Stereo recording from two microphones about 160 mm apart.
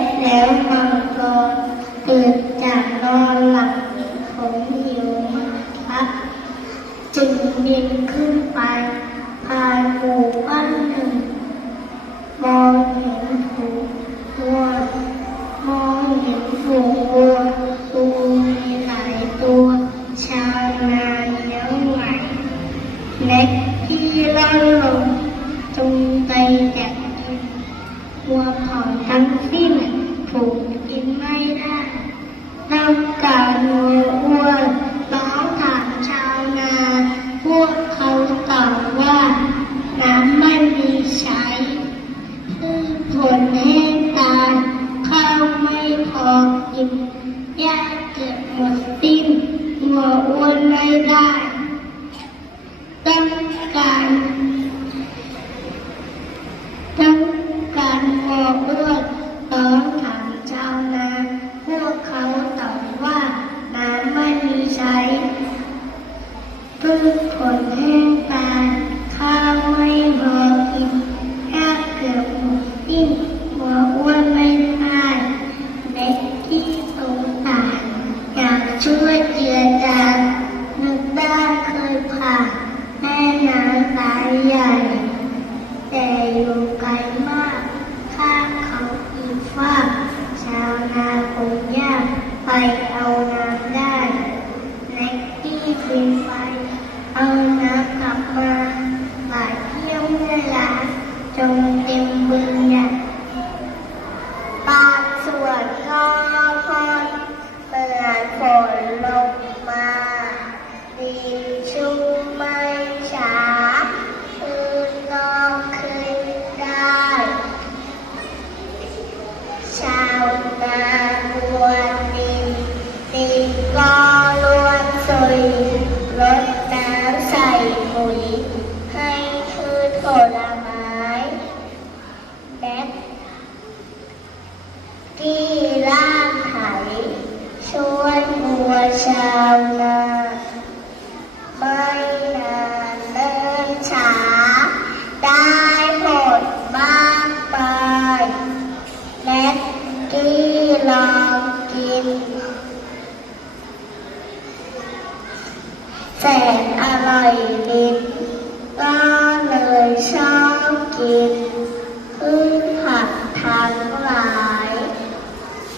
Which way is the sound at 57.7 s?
30° right (ahead or behind).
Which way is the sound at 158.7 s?
15° right (ahead or behind).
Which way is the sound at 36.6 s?
25° right (ahead or behind).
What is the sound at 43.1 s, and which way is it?
Child singing, 30° right (ahead or behind).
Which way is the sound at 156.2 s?
10° right (ahead or behind).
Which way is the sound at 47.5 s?
30° right (ahead or behind).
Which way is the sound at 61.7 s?
10° right (ahead or behind).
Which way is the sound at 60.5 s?
15° right (ahead or behind).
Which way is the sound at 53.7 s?
30° right (ahead or behind).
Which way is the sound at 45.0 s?
30° right (ahead or behind).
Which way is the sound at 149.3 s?
10° right (ahead or behind).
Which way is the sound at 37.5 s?
30° right (ahead or behind).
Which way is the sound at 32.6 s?
15° right (ahead or behind).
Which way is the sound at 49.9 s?
30° right (ahead or behind).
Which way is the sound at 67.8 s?
15° right (ahead or behind).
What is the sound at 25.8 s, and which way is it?
Music, 15° right (ahead or behind).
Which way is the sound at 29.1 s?
15° right (ahead or behind).